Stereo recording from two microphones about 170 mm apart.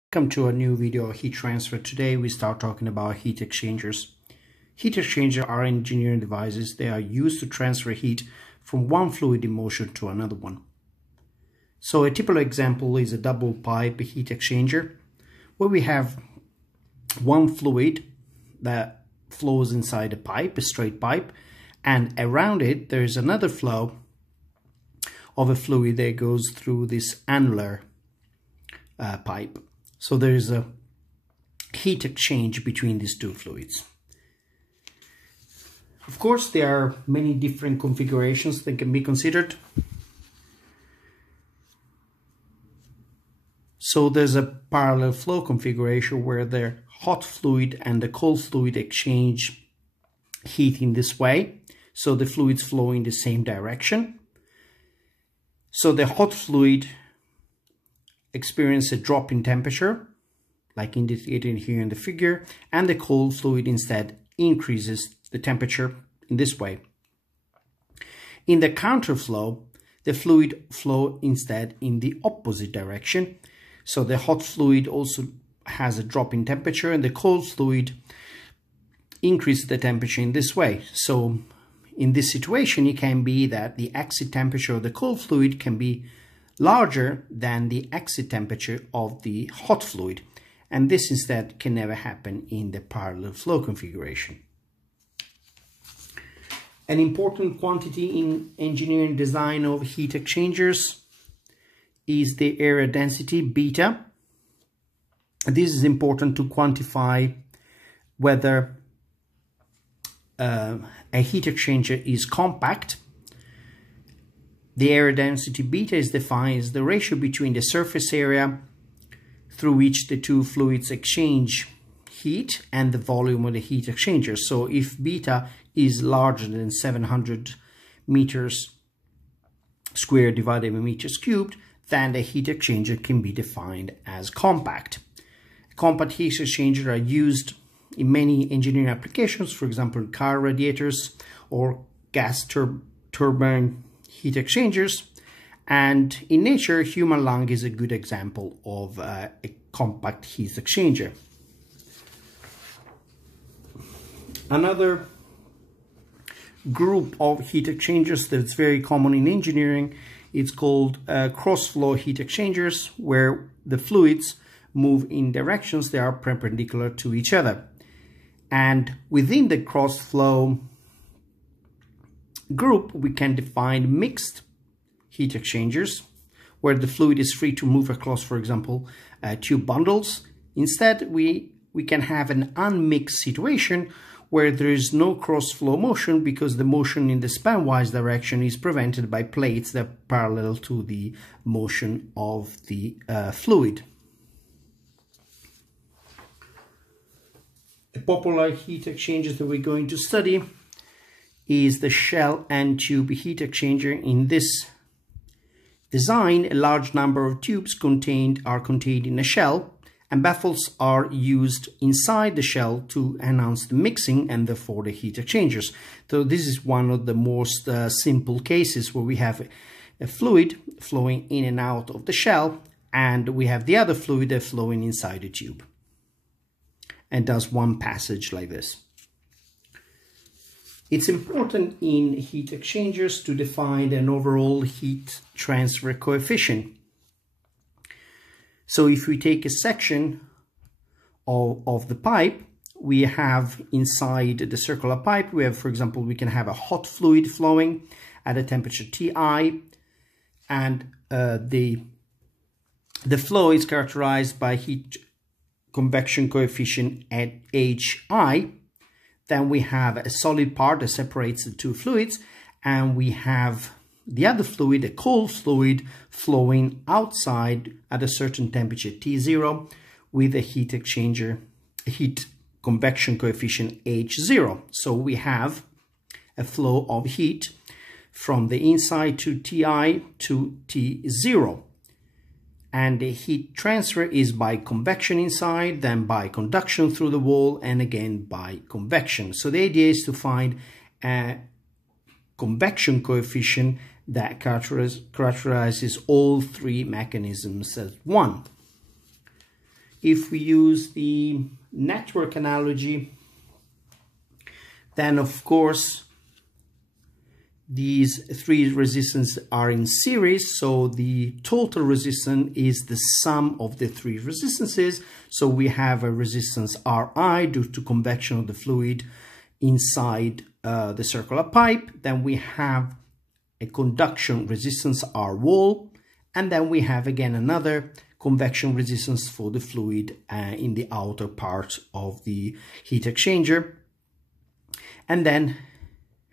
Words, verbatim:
Welcome to a new video of heat transfer. Today we start talking about heat exchangers. Heat exchangers are engineering devices. They are used to transfer heat from one fluid in motion to another one. So a typical example is a double pipe heat exchanger, where we have one fluid that flows inside a pipe, a straight pipe, and around it there is another flow of a fluid that goes through this annular uh, pipe. So there is a heat exchange between these two fluids. Of course, there are many different configurations that can be considered. So there's a parallel flow configuration where the hot fluid and the cold fluid exchange heat in this way. So the fluids flow in the same direction. So the hot fluid experience a drop in temperature, like indicated here in the figure, and the cold fluid instead increases the temperature in this way. In the counterflow, the fluid flow instead in the opposite direction. So the hot fluid also has a drop in temperature, and the cold fluid increases the temperature in this way. So in this situation, it can be that the exit temperature of the cold fluid can be larger than the exit temperature of the hot fluid, and this instead can never happen in the parallel flow configuration. An important quantity in engineering design of heat exchangers is the area density, beta. This is important to quantify whether uh, a heat exchanger is compact. The area density beta is defined as the ratio between the surface area through which the two fluids exchange heat and the volume of the heat exchanger. So if beta is larger than seven hundred meters squared divided by meters cubed, then the heat exchanger can be defined as compact. Compact heat exchangers are used in many engineering applications, for example, car radiators or gas tur turbine heat exchangers, and in nature, human lung is a good example of uh, a compact heat exchanger. Another group of heat exchangers that's very common in engineering, it's called uh, cross-flow heat exchangers, where the fluids move in directions that are perpendicular to each other. And within the cross-flow Group, we can define mixed heat exchangers, where the fluid is free to move across, for example, uh, two bundles. Instead, we, we can have an unmixed situation where there is no cross-flow motion because the motion in the span-wise direction is prevented by plates that are parallel to the motion of the uh, fluid. The popular heat exchangers that we're going to study is the shell and tube heat exchanger. In this design, a large number of tubes contained are contained in a shell, and baffles are used inside the shell to enhance the mixing and therefore the heat exchangers. So this is one of the most uh, simple cases where we have a fluid flowing in and out of the shell, and we have the other fluid flowing inside the tube, and does one passage like this. It's important in heat exchangers to define an overall heat transfer coefficient. So if we take a section of, of the pipe, we have inside the circular pipe, we have, for example, we can have a hot fluid flowing at a temperature T I, and uh, the, the flow is characterized by heat convection coefficient at H I. Then we have a solid part that separates the two fluids, and we have the other fluid, a cold fluid, flowing outside at a certain temperature T zero with a heat exchanger, a heat convection coefficient H zero. So we have a flow of heat from the inside to T I to T zero. And the heat transfer is by convection inside, then by conduction through the wall, and again by convection. So the idea is to find a convection coefficient that characterize, characterizes all three mechanisms as one. If we use the network analogy, then of course these three resistances are in series, so the total resistance is the sum of the three resistances. So we have a resistance R I due to convection of the fluid inside uh, the circular pipe. Then we have a conduction resistance R wall, and then we have again another convection resistance for the fluid uh, in the outer part of the heat exchanger. And then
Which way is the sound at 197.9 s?
35° right (ahead or behind).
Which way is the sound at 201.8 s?
10° right (ahead or behind).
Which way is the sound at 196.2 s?
20° right (ahead or behind).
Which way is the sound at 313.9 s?
Centre (ahead or behind).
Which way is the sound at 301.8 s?
35° right (ahead or behind).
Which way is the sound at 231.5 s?
25° right (ahead or behind).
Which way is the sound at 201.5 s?
10° right (ahead or behind).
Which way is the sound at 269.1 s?
Centre (ahead or behind).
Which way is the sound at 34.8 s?
40° left (ahead or behind).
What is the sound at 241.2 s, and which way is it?
Speech, 10° left (ahead or behind).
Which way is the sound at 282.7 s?
Centre (ahead or behind).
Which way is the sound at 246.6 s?
10° left (ahead or behind).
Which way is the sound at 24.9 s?
Centre (ahead or behind).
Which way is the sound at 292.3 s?
Centre (ahead or behind).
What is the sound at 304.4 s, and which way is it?
Speech, centre (ahead or behind).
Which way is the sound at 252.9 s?
Centre (ahead or behind).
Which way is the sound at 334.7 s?
5° left (ahead or behind).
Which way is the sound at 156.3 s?
Centre (ahead or behind).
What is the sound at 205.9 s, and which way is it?
Speech, 5° left (ahead or behind).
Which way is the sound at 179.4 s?
Centre (ahead or behind).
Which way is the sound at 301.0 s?
25° right (ahead or behind).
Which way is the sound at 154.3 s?
35° right (ahead or behind).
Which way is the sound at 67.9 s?
5° left (ahead or behind).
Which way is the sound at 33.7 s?
5° right (ahead or behind).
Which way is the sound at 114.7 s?
5° left (ahead or behind).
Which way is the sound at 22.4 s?
Centre (ahead or behind).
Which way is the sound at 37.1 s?
35° right (ahead or behind).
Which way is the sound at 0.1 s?
5° right (ahead or behind).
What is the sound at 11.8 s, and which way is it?
Speech, centre (ahead or behind).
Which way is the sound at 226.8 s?
Centre (ahead or behind).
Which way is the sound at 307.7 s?
5° right (ahead or behind).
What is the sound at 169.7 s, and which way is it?
Speech, 15° right (ahead or behind).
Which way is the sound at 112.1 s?
5° left (ahead or behind).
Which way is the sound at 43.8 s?
Centre (ahead or behind).